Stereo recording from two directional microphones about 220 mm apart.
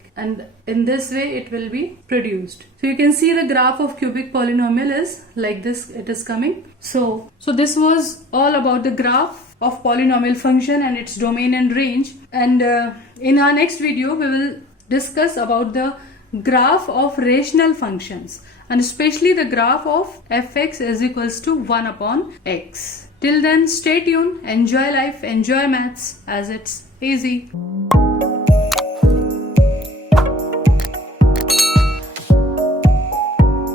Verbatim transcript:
and in this way it will be produced. So you can see the graph of cubic polynomial is like this, it is coming. So, so this was all about the graph of polynomial function and its domain and range. And uh, in our next video we will discuss about the graph of rational functions, and especially the graph of fx is equals to one upon x. Till then, stay tuned, enjoy life, enjoy maths as it's easy.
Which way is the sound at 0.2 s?
45° right (ahead or behind).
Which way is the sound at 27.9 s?
Centre (ahead or behind).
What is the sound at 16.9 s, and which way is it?
Speech, 45° left (ahead or behind).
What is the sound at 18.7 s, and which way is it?
A woman's voice, 45° left (ahead or behind).